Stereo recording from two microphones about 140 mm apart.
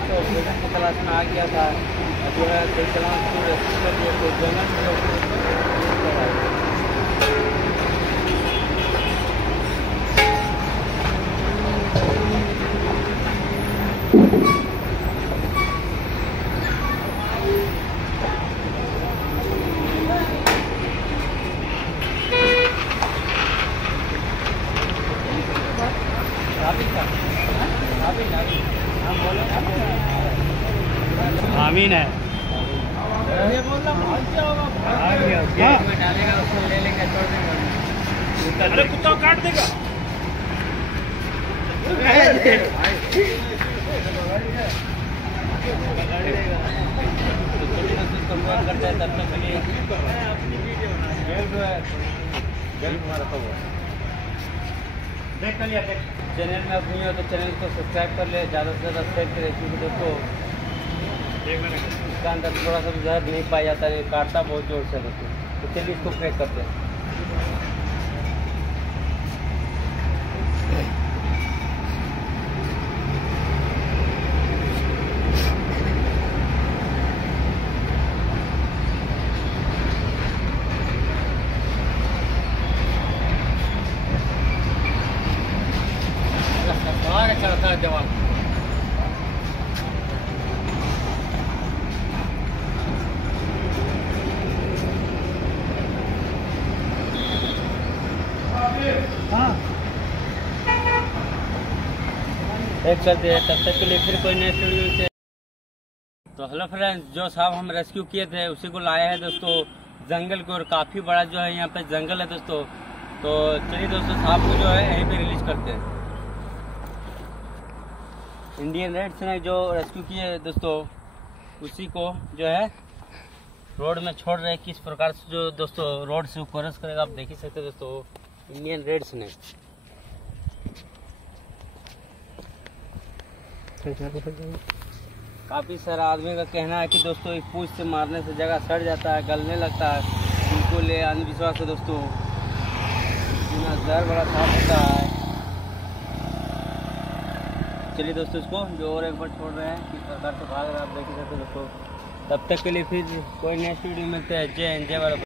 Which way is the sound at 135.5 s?
20° right (ahead or behind).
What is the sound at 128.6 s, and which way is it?
Speech, 20° right (ahead or behind).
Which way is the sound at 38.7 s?
45° right (ahead or behind).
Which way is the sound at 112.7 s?
5° left (ahead or behind).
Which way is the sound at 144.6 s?
65° right (ahead or behind).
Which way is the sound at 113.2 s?
5° right (ahead or behind).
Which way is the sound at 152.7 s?
75° left (ahead or behind).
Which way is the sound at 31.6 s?
40° right (ahead or behind).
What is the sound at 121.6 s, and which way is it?
Speech, 5° right (ahead or behind).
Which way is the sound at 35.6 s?
90° right.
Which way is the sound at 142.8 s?
90° right.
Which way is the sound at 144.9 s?
45° right (ahead or behind).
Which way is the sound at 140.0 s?
50° right (ahead or behind).